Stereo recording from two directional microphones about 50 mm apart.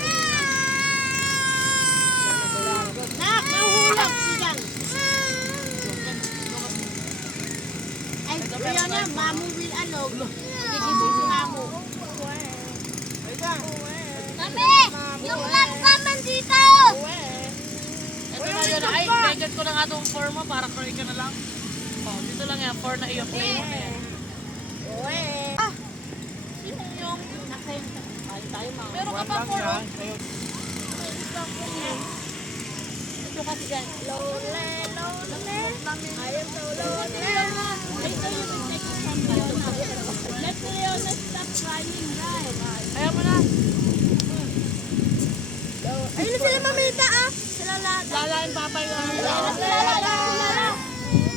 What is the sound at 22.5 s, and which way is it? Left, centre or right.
Speech, right.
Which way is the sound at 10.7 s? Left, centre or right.
Right.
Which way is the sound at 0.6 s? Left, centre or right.
Right.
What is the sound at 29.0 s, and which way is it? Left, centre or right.
Speech, right.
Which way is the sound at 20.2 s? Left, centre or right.
Right.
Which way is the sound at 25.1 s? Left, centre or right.
Right.